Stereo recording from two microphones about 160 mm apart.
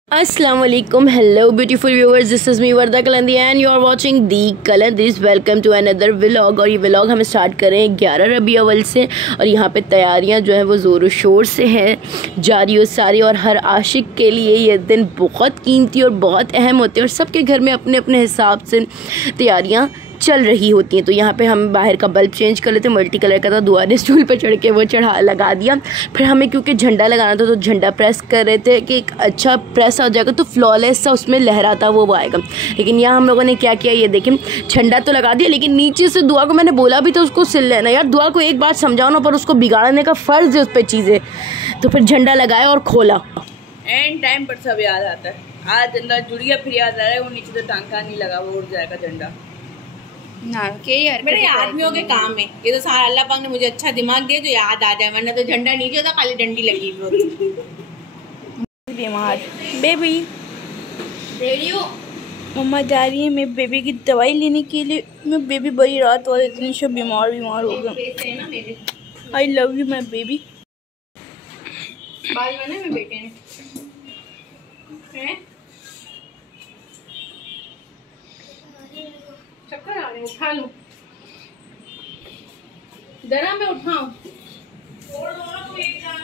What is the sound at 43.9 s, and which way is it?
A man's voice, 60° left (ahead or behind).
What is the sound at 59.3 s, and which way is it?
Speech, 15° left (ahead or behind).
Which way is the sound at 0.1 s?
35° right (ahead or behind).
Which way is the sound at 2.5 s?
30° right (ahead or behind).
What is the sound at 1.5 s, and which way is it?
Speech, 45° right (ahead or behind).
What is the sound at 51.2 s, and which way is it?
A woman's voice, 60° right (ahead or behind).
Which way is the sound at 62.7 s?
10° left (ahead or behind).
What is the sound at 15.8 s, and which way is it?
Speech, 20° right (ahead or behind).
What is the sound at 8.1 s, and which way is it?
Speech, 40° right (ahead or behind).